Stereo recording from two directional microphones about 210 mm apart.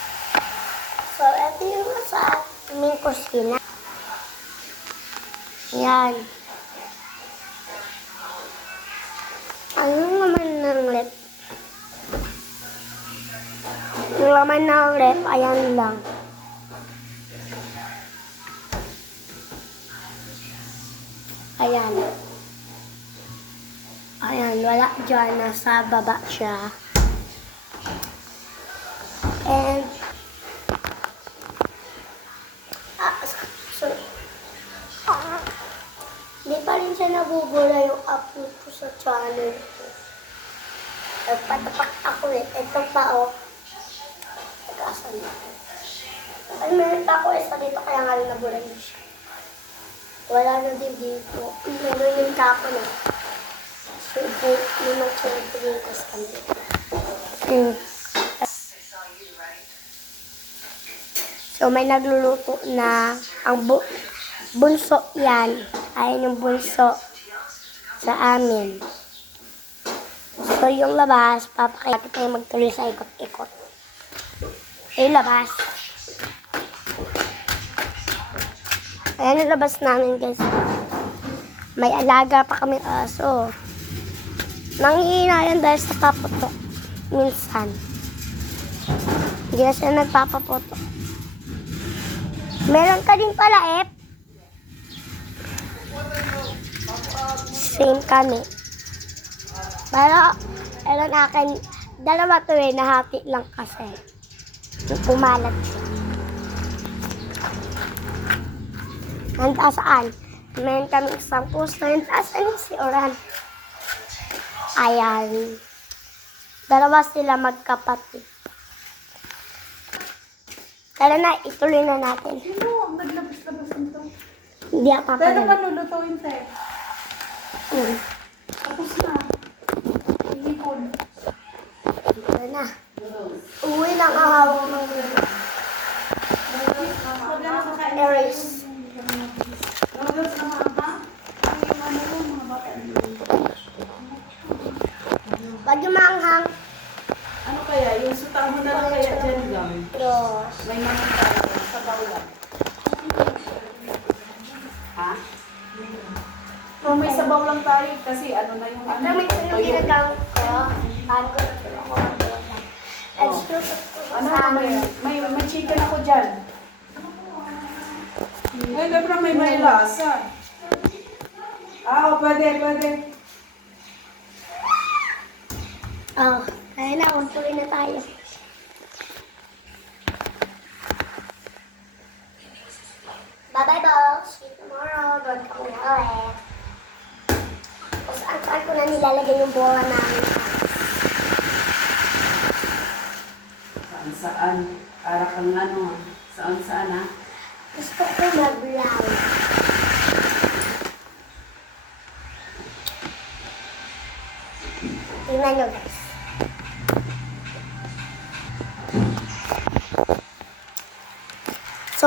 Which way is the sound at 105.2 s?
10° right (ahead or behind).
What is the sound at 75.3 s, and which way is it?
A child's voice, 20° left (ahead or behind).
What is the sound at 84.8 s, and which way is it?
A child's voice, 5° left (ahead or behind).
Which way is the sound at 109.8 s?
Centre (ahead or behind).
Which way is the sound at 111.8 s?
5° right (ahead or behind).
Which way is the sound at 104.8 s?
Centre (ahead or behind).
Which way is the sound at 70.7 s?
Centre (ahead or behind).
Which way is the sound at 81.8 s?
5° right (ahead or behind).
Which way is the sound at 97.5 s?
5° right (ahead or behind).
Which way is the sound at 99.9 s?
15° right (ahead or behind).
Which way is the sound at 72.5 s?
25° right (ahead or behind).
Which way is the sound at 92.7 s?
10° left (ahead or behind).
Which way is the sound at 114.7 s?
Centre (ahead or behind).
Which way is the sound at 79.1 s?
Centre (ahead or behind).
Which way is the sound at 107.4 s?
20° left (ahead or behind).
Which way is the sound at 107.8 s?
25° left (ahead or behind).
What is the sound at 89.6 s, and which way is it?
A child's voice, centre (ahead or behind).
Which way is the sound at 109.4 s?
15° right (ahead or behind).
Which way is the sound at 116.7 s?
5° right (ahead or behind).